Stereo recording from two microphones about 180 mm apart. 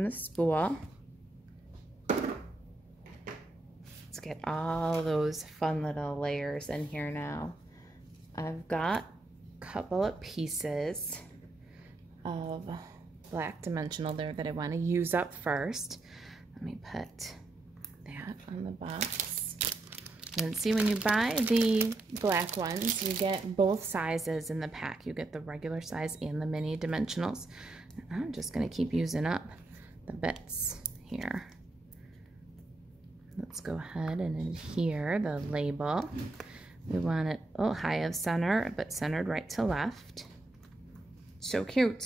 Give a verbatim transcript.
the spool. Let's get all those fun little layers in here now. I've got a couple of pieces of black dimensional there that I want to use up first. Let me put that on the box. And see, when you buy the black ones, you get both sizes in the pack. You get the regular size and the mini dimensionals. And I'm just going to keep using up the bits here. Let's go ahead and adhere the label. We want it a little high of center, but centered right to left. So cute.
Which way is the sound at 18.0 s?
15° right (ahead or behind).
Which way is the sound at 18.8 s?
40° right (ahead or behind).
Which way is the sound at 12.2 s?
25° right (ahead or behind).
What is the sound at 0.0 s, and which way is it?
Speech, 10° left (ahead or behind).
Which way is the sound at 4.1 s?
Centre (ahead or behind).